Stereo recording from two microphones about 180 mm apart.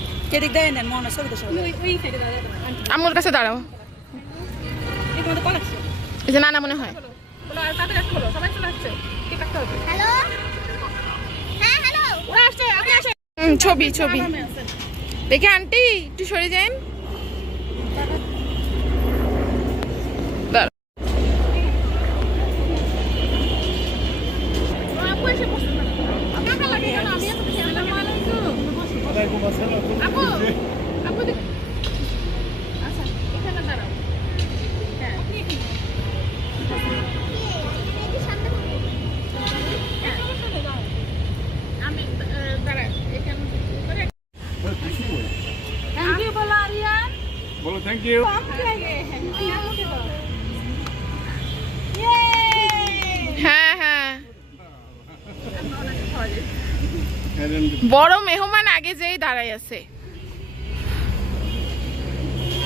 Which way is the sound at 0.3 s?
50° left (ahead or behind).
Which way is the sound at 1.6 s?
70° left (ahead or behind).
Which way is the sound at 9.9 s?
40° left (ahead or behind).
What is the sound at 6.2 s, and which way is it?
Speech, 20° left (ahead or behind).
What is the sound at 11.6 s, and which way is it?
Children playing, 70° left (ahead or behind).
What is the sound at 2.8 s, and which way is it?
Speech, 10° left (ahead or behind).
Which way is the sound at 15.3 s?
Centre (ahead or behind).